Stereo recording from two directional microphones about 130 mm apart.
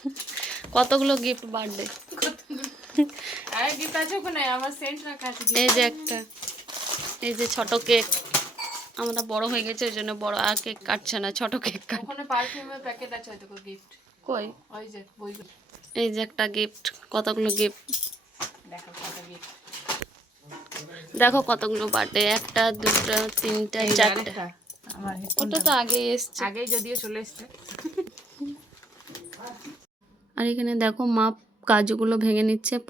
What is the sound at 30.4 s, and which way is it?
A woman's voice, 10° right (ahead or behind).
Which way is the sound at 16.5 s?
Centre (ahead or behind).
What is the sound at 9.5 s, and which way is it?
Speech, 15° right (ahead or behind).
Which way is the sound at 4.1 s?
10° left (ahead or behind).